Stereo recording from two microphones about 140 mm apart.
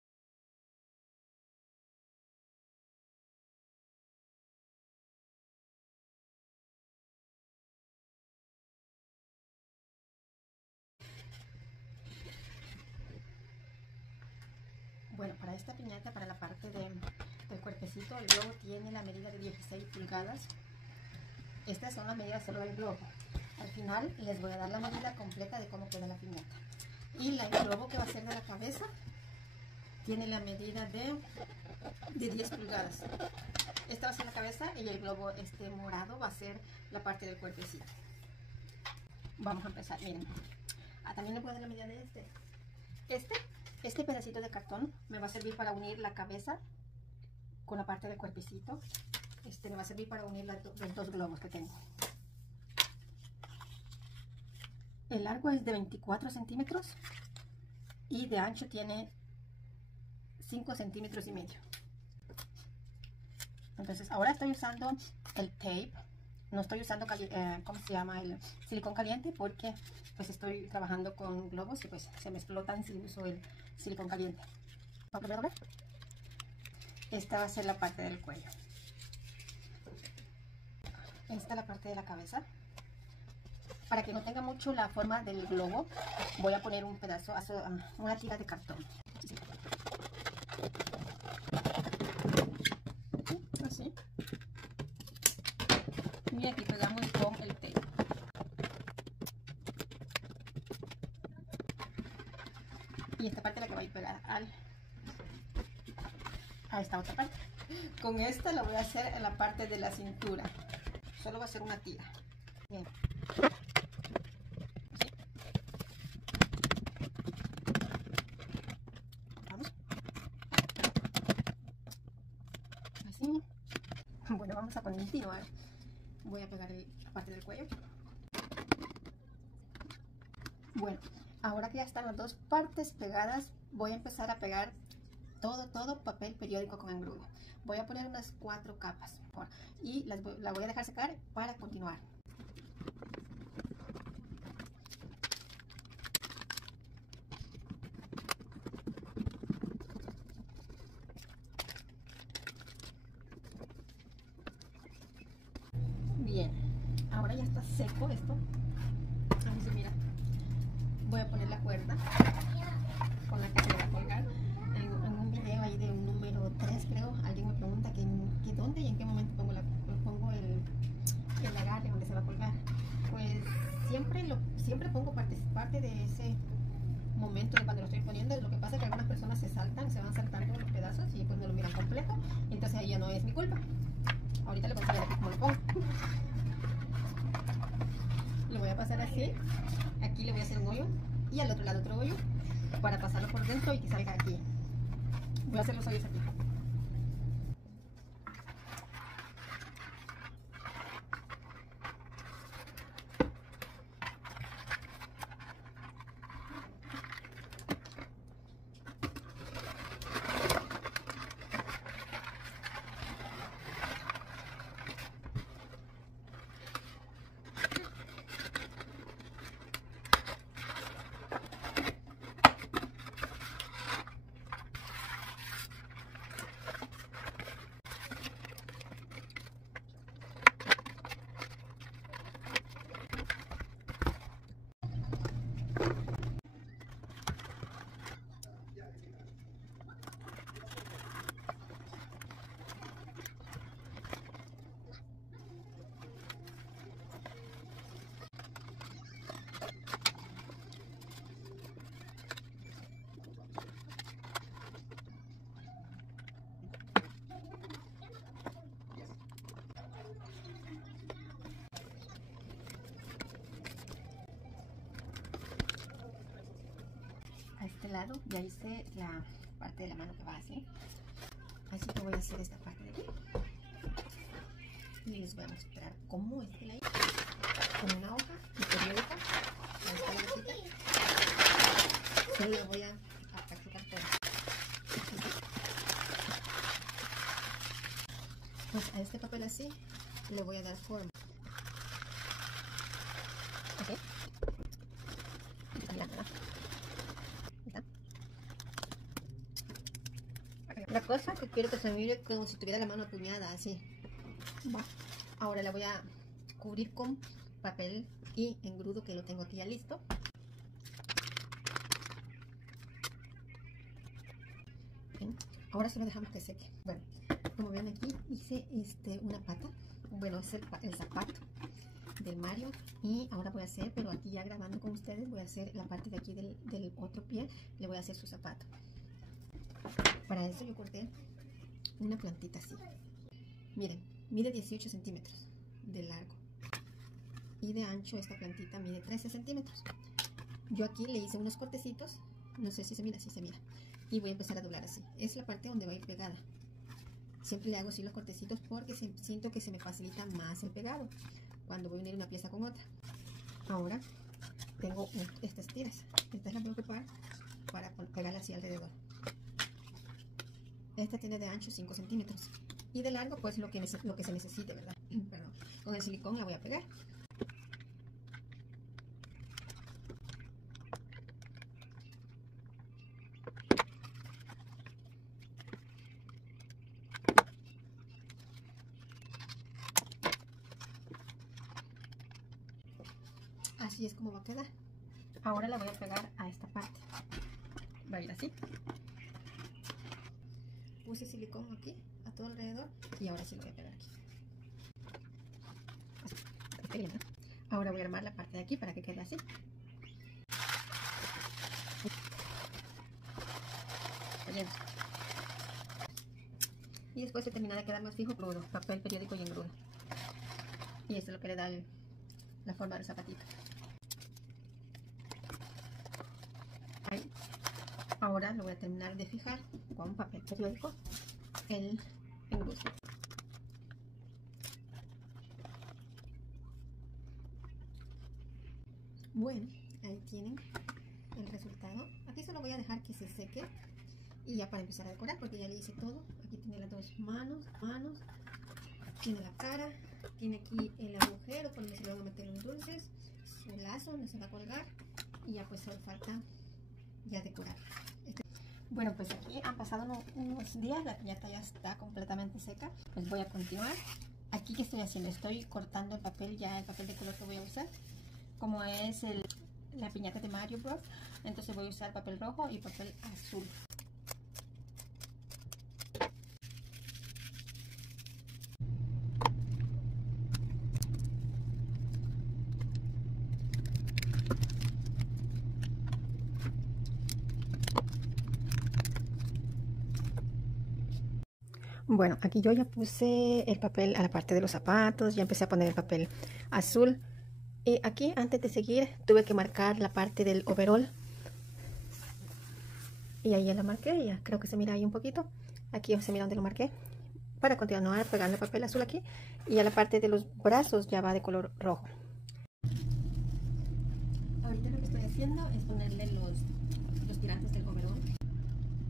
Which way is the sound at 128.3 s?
10° right (ahead or behind).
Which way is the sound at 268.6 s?
30° left (ahead or behind).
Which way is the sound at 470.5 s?
15° right (ahead or behind).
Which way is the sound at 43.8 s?
35° left (ahead or behind).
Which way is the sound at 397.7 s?
30° left (ahead or behind).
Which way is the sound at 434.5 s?
45° left (ahead or behind).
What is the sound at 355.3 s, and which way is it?
A woman's voice, 40° left (ahead or behind).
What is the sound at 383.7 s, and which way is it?
A woman's voice, 40° left (ahead or behind).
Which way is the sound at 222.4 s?
10° left (ahead or behind).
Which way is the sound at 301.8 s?
40° left (ahead or behind).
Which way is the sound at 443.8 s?
50° left (ahead or behind).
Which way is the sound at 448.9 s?
35° left (ahead or behind).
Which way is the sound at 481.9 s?
20° left (ahead or behind).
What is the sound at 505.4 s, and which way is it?
Vehicle, 55° left (ahead or behind).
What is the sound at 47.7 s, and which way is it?
Speech, 30° left (ahead or behind).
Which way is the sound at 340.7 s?
40° left (ahead or behind).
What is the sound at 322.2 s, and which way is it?
A woman's voice, 45° left (ahead or behind).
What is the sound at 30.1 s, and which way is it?
A woman's voice, 40° left (ahead or behind).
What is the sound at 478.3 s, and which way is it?
Vehicle, 10° right (ahead or behind).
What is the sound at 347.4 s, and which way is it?
A woman's voice, 45° left (ahead or behind).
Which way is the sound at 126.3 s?
40° left (ahead or behind).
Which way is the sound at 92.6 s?
5° right (ahead or behind).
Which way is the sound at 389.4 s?
5° right (ahead or behind).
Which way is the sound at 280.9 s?
10° right (ahead or behind).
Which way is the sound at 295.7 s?
35° left (ahead or behind).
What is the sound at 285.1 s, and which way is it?
Water, 10° right (ahead or behind).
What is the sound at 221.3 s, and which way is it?
Rub, 10° left (ahead or behind).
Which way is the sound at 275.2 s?
45° left (ahead or behind).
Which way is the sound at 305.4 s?
40° left (ahead or behind).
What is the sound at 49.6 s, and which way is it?
A woman's voice, 40° left (ahead or behind).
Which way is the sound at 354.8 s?
20° left (ahead or behind).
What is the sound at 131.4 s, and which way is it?
Speech, 35° left (ahead or behind).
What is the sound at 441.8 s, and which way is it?
Speech, 45° left (ahead or behind).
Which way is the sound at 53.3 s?
Centre (ahead or behind).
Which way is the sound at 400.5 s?
Centre (ahead or behind).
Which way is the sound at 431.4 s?
50° left (ahead or behind).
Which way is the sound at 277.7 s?
Centre (ahead or behind).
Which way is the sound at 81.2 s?
35° left (ahead or behind).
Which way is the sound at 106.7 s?
30° left (ahead or behind).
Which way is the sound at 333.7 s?
45° left (ahead or behind).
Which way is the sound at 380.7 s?
Centre (ahead or behind).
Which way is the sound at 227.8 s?
5° left (ahead or behind).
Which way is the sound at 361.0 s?
45° left (ahead or behind).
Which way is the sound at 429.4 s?
45° left (ahead or behind).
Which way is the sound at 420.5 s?
10° left (ahead or behind).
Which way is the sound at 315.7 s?
35° left (ahead or behind).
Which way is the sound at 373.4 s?
15° left (ahead or behind).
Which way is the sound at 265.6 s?
25° left (ahead or behind).